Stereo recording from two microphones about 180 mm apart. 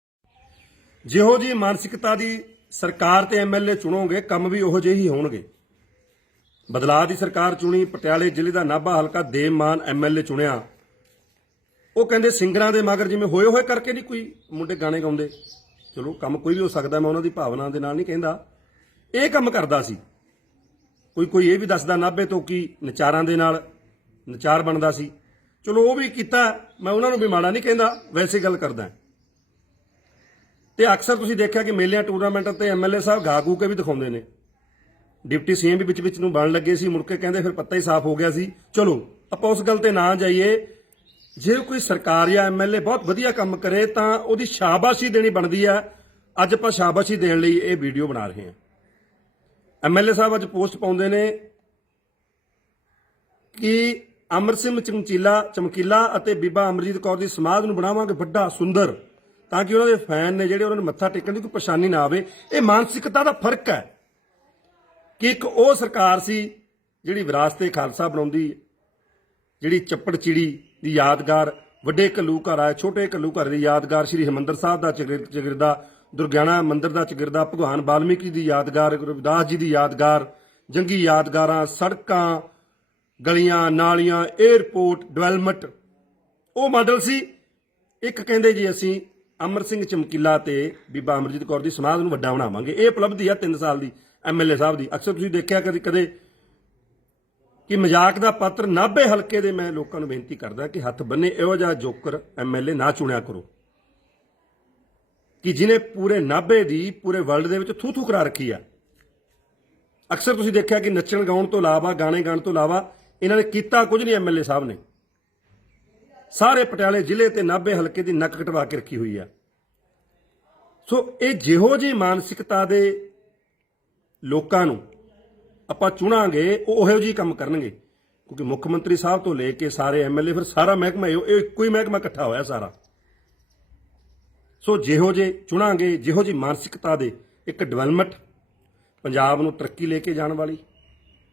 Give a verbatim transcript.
ਜਿਹੋ ਜੀ ਮਾਨਸਿਕਤਾ ਦੀ ਸਰਕਾਰ ਤੇ ਐਮਐਲਏ ਚੁਣੋਗੇ ਕੰਮ ਵੀ ਉਹੋ ਜਿਹੇ ਹੀ ਹੋਣਗੇ। ਬਦਲਾਅ ਦੀ ਸਰਕਾਰ ਚੁਣੀ, ਪਟਿਆਲੇ ਜ਼ਿਲ੍ਹੇ ਦਾ ਨਾਭਾ ਹਲਕਾ ਦੇਵ ਮਾਨ ਐਮਐਲਏ ਚੁਣਿਆ। ਉਹ ਕਹਿੰਦੇ ਸਿੰਗਰਾਂ ਦੇ ਮਗਰ ਜਿਵੇਂ ਹੋਏ ਹੋਏ ਕਰਕੇ ਨਹੀਂ ਕੋਈ ਮੁੰਡੇ ਗਾਣੇ ਗਾਉਂਦੇ। ਚਲੋ ਕੰਮ ਕੋਈ ਵੀ ਹੋ ਸਕਦਾ, ਮੈਂ ਉਹਨਾਂ ਦੀ ਭਾਵਨਾ ਦੇ ਨਾਲ ਨਹੀਂ ਕਹਿੰਦਾ। ਇਹ ਕੰਮ ਕਰਦਾ ਸੀ ਕੋਈ ਕੋਈ ਇਹ ਵੀ ਦੱਸਦਾ ਨਾਭੇ ਤੋਂ ਕਿ ਨਚਾਰਾਂ ਦੇ ਨਾਲ ਨਚਾਰ ਬਣਦਾ ਸੀ। ਚਲੋ ਉਹ ਵੀ ਕੀਤਾ, ਮੈਂ ਉਹਨਾਂ ਨੂੰ ਵੀ ਮਾੜਾ ਨਹੀਂ ਕਹਿੰਦਾ, ਵੈਸੇ ਗੱਲ ਕਰਦਾ। ਤੇ ਅਕਸਰ ਤੁਸੀਂ ਦੇਖਿਆ ਕਿ ਮੇਲਿਆਂ ਟੂਰਨਾਮੈਂਟਾਂ ਤੇ ਐਮਐਲਏ ਸਾਹਿਬ ਗਾ ਗੂ ਕੇ ਵੀ ਦਿਖਾਉਂਦੇ ਨੇ। ਡਿਪਟੀ ਸੀਐਮ ਵੀ ਵਿੱਚ ਵਿੱਚ ਨੂੰ ਬਣਨ ਲੱਗੇ ਸੀ, ਮੁੜ ਕੇ ਕਹਿੰਦੇ ਫਿਰ ਪੱਤਾ ਹੀ ਸਾਫ਼ ਹੋ ਗਿਆ ਸੀ। ਚਲੋ ਆਪਾਂ ਉਸ ਗੱਲ ਤੇ ਨਾ ਜਾਈਏ। ਜੇ ਕੋਈ ਸਰਕਾਰ ਜਾਂ ਐਮਐਲਏ ਬਹੁਤ ਵਧੀਆ ਕੰਮ ਕਰੇ ਤਾਂ ਉਹਦੀ ਸ਼ਾਬਾਸ਼ੀ ਦੇਣੀ ਬਣਦੀ ਆ। ਅੱਜ ਆਪਾਂ ਸ਼ਾਬਾਸ਼ੀ ਦੇਣ ਲਈ ਇਹ ਵੀਡੀਓ ਬਣਾ ਰਹੇ ਹਾਂ। ਐਮਐਲਏ ਸਾਹਿਬ ਅੱਜ ਪੋਸਟ ਪਾਉਂਦੇ ਨੇ ਕਿ ਅਮਰ ਸਿੰਘ ਚਮਕੀਲਾ ਚਮਕੀਲਾ ਅਤੇ ਬੀਬਾ ਅਮਰਜੀਤ ਕੌਰ ਦੀ ਸਮਾਧ ਨੂੰ ਬਣਾਵਾਂਗੇ ਵੱਡਾ ਸੁੰਦਰ, ਤਾਂ ਕਿ ਉਹਨਾਂ ਦੇ ਫੈਨ ਨੇ ਜਿਹੜੇ ਉਹਨਾਂ ਨੂੰ ਮੱਥਾ ਟੇਕਣ ਦੀ ਕੋਈ ਪਰੇਸ਼ਾਨੀ ਨਾ ਆਵੇ। ਇਹ ਮਾਨਸਿਕਤਾ ਦਾ ਫਰਕ ਹੈ ਕਿ ਇੱਕ ਉਹ ਸਰਕਾਰ ਸੀ ਜਿਹੜੀ ਵਿਰਾਸਤ ਏ ਖਾਲਸਾ ਬਣਾਉਂਦੀ, ਜਿਹੜੀ ਚੱਪੜ ਚਿੜੀ ਦੀ ਯਾਦਗਾਰ, ਵੱਡੇ ਘੱਲੂਘਰ ਆਏ, ਛੋਟੇ ਘੱਲੂਘਰ ਦੀ ਯਾਦਗਾਰ, ਸ਼੍ਰੀ ਹਰਿਮੰਦਰ ਸਾਹਿਬ ਦਾ ਚਗਿਰਦਾ, ਦੁਰਗਿਆਣਾ ਮੰਦਿਰ ਦਾ ਚਗਿਰਦਾ, ਭਗਵਾਨ ਵਾਲਮੀਕੀ ਦੀ ਯਾਦਗਾਰ, ਗੁਰੂ ਰਵਿਦਾਸ ਜੀ ਦੀ ਯਾਦਗਾਰ, ਜੰਗੀ ਯਾਦਗਾਰਾਂ, ਸੜਕਾਂ, ਗਲੀਆਂ ਨਾਲੀਆਂ, ਏਅਰਪੋਰਟ ਡਿਵੈਲਪਮੈਂਟ, ਉਹ ਮਾਡਲ ਸੀ। ਇੱਕ ਕਹਿੰਦੇ ਜੀ ਅਸੀਂ ਅਮਰ ਸਿੰਘ ਚਮਕੀਲਾ ਤੇ ਬੀਬਾ ਅਮਰਜੀਤ ਕੌਰ ਦੀ ਸਮਾਧ ਨੂੰ ਵੱਡਾ ਬਣਾਵਾਂਗੇ। ਇਹ ਉਪਲਬਧੀ ਆ ਤਿੰਨ ਸਾਲ ਦੀ ਐਮਐਲਏ ਸਾਹਿਬ ਦੀ। ਅਕਸਰ ਤੁਸੀਂ ਦੇਖਿਆ ਕਦੇ ਕਦੇ ਕਿ ਮਜ਼ਾਕ ਦਾ ਪਾਤਰ ਨਾਭੇ ਹਲਕੇ ਦੇ ਮੈਂ ਲੋਕਾਂ ਨੂੰ ਬੇਨਤੀ ਕਰਦਾ ਕਿ ਹੱਥ ਬੰਨੇ ਇਹੋ ਜਿਹਾ ਜੋਕਰ ਐਮਐਲਏ ਨਾ ਚੁਣਿਆ ਕਰੋ ਕਿ ਜਿਹਨੇ ਪੂਰੇ ਨਾਭੇ ਦੀ ਪੂਰੇ ਵਰਲਡ ਦੇ ਵਿੱਚ ਥੂ ਥੂ ਕਰਾ ਰੱਖੀ ਆ। ਅਕਸਰ ਤੁਸੀਂ ਦੇਖਿਆ ਕਿ ਨੱਚਣ ਗਾਉਣ ਤੋਂ ਇਲਾਵਾ, ਗਾਣੇ ਗਾਣ ਤੋਂ ਇਲਾਵਾ ਇਹਨਾਂ ਨੇ ਕੀਤਾ ਕੁਝ ਨਹੀਂ। ਐਮਐਲਏ ਸਾਹਿਬ ਨੇ ਸਾਰੇ ਪਟਿਆਲੇ ਜ਼ਿਲ੍ਹੇ ਤੇ ਨਾਭੇ ਹਲਕੇ ਦੀ ਨੱਕ ਕਟਵਾ ਕੇ ਰੱਖੀ ਹੋਈ ਆ। ਸੋ ਇਹ ਜਿਹੋ ਜਿਹੀ ਮਾਨਸਿਕਤਾ ਦੇ ਲੋਕਾਂ ਨੂੰ ਆਪਾਂ ਚੁਣਾਂਗੇ ਉਹ ਉਹੋ ਜਿਹੀ ਕੰਮ ਕਰਨਗੇ। ਕਿਉਂਕਿ ਮੁੱਖ ਮੰਤਰੀ ਸਾਹਿਬ ਤੋਂ ਲੈ ਕੇ ਸਾਰੇ ਐਮਐਲਏ, ਫਿਰ ਸਾਰਾ ਮਹਿਕਮਾ ਇਹ ਇੱਕੋ ਹੀ ਮਹਿਕਮਾ ਇਕੱਠਾ ਹੋਇਆ ਸਾਰਾ। ਸੋ ਜਿਹੋ ਜਿਹੇ ਚੁਣਾਂਗੇ, ਜਿਹੋ ਜਿਹੀ ਮਾਨਸਿਕਤਾ ਦੇ, ਇੱਕ ਡਿਵੈਲਪਮੈਂਟ, ਪੰਜਾਬ ਨੂੰ ਤਰੱਕੀ ਲੈ ਕੇ ਜਾਣ ਵਾਲੀ,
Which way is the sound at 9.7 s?
35° left (ahead or behind).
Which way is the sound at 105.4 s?
10° left (ahead or behind).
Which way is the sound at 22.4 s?
35° left (ahead or behind).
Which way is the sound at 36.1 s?
30° left (ahead or behind).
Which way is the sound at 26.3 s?
10° left (ahead or behind).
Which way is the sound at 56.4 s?
10° left (ahead or behind).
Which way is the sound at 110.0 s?
10° left (ahead or behind).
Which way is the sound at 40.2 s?
35° left (ahead or behind).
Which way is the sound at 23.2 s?
35° left (ahead or behind).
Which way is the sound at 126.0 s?
10° left (ahead or behind).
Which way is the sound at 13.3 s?
30° left (ahead or behind).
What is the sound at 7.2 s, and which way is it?
A man's voice, 35° left (ahead or behind).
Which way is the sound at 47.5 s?
10° left (ahead or behind).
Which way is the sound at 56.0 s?
30° left (ahead or behind).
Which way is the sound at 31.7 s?
35° left (ahead or behind).